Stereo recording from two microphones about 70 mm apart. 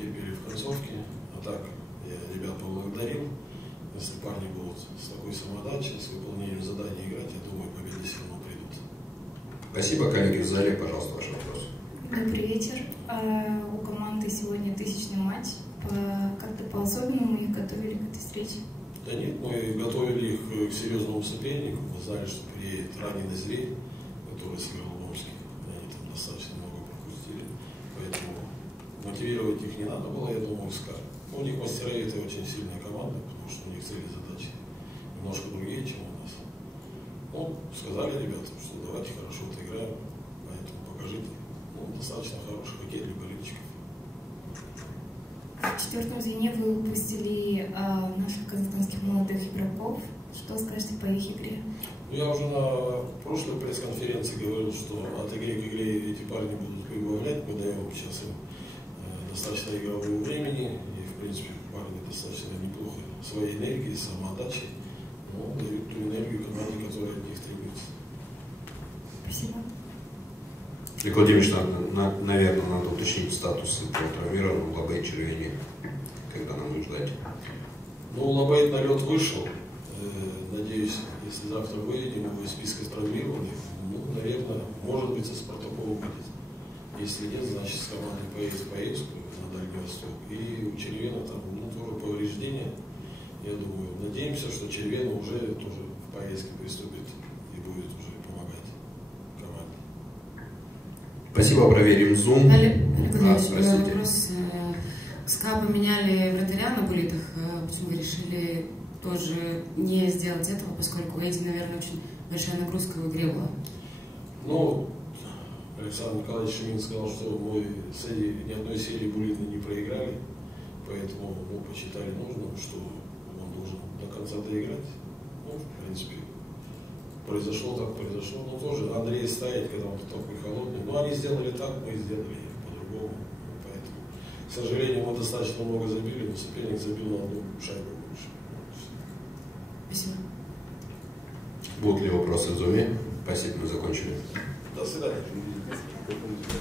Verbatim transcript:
Били в концовке, а так я ребят поблагодарил. Если парни будут с такой самоотдачей, с выполнением задания играть, я думаю, победы все равно придут. Спасибо, коллеги. Зале, пожалуйста, ваш вопрос. Добрый вечер. У команды сегодня тысячный матч. Как-то по-особенному их готовили к этой встрече? Да нет, мы готовили их к серьезному сопернику. Мы знали, что приедет раненый Зрей, который сыграл в Омске. Они там достаточно много пропустили. Поэтому мотивировать их не надо было, я думаю, скажем. Но у них мастера это очень сильная команда, потому что у них цели и задачи немножко другие, чем у нас. Ну, сказали ребята, что давайте хорошо отыграем, поэтому покажите. Ну, достаточно хороший хоккей для болельщиков. В четвертом звене вы выпустили а, наших казахстанских молодых игроков. Что скажете по их игре? Ну, я уже на прошлой пресс-конференции говорил, что от игры к игре эти парни будут прибавлять. Мы даем сейчас им э, достаточно игрового времени. И, в принципе, парни достаточно неплохо своей энергией, самоотдачей. Но дают ту энергию команде, которая от них требуется. Спасибо. Николай Владимирович, на, на, наверное, надо уточнить статус травмированного Лабейт Червени, когда нам нужно ждать. Ну, Лабейт на лед вышел. Э, надеюсь, если завтра выйдем его из списка травмированных, ну, наверное, может быть, со Спартакова будет. Если нет, значит, с командой поедет в поездку на Дальний Восток. И у Червена там, ну, тоже повреждения. Я думаю, надеемся, что Червена уже тоже в поездке приступит и будет уже помогать команде. Спасибо, проверим Zoom. Да, вопрос. СКА поменяли вратаря на буллитах. Почему вы решили тоже не сделать этого, поскольку у Эдди, наверное, очень большая нагрузка в игре была? Ну, Александр Николаевич Шемин сказал, что мы с Эдди ни одной серии буллита не проиграли, поэтому мы посчитали нужным, что он должен до конца доиграть. Ну, в принципе, произошло так, произошло. Но тоже Андрей ставить, когда он такой холодный. Но они сделали так, мы сделали по-другому. Поэтому, к сожалению, мы достаточно много забили, но соперник забил на одну шайбу больше. Спасибо. Будут ли вопросы в зуме? Спасибо, мы закончили. До свидания.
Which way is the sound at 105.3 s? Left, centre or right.
Left.